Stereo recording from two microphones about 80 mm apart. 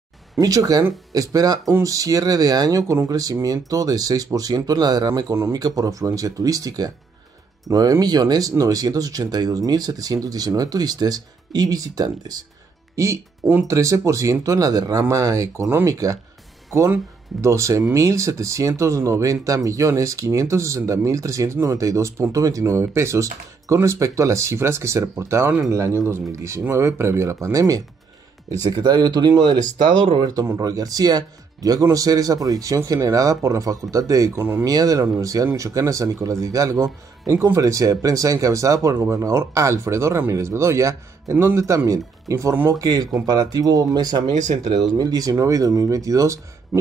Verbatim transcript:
Michoacán espera un cierre de año con un crecimiento de seis por ciento en la derrama económica por afluencia turística, nueve millones novecientos ochenta y dos mil setecientos diecinueve turistas y visitantes, y un trece por ciento en la derrama económica, con doce mil setecientos noventa millones quinientos sesenta mil trescientos noventa y dos punto veintinueve pesos con respecto a las cifras que se reportaron en el año dos mil diecinueve previo a la pandemia. El secretario de Turismo del Estado, Roberto Monroy García, dio a conocer esa proyección generada por la Facultad de Economía de la Universidad Michoacana San Nicolás de Hidalgo en conferencia de prensa encabezada por el gobernador Alfredo Ramírez Bedoya, en donde también informó que el comparativo mes a mes entre dos mil diecinueve y dos mil veintidós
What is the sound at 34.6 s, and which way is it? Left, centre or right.
Speech, right.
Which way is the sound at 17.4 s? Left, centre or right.
Right.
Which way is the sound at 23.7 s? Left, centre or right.
Right.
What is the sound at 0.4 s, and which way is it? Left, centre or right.
Speech, right.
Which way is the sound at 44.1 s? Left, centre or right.
Right.